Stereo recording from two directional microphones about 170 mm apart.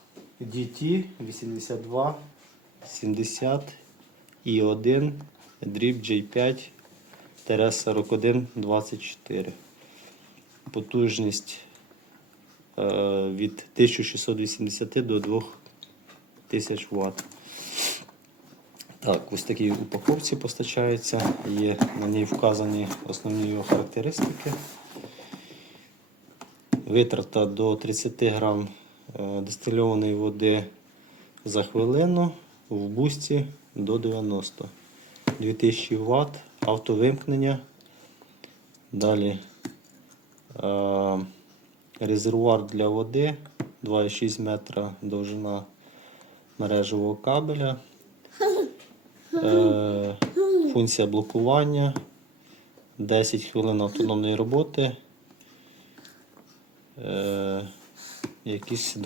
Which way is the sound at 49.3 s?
40° right (ahead or behind).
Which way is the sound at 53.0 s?
45° right (ahead or behind).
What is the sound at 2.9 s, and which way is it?
Speech, 50° right (ahead or behind).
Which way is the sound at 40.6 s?
45° right (ahead or behind).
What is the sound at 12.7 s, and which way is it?
Speech, 50° right (ahead or behind).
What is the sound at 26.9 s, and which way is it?
Speech, 45° right (ahead or behind).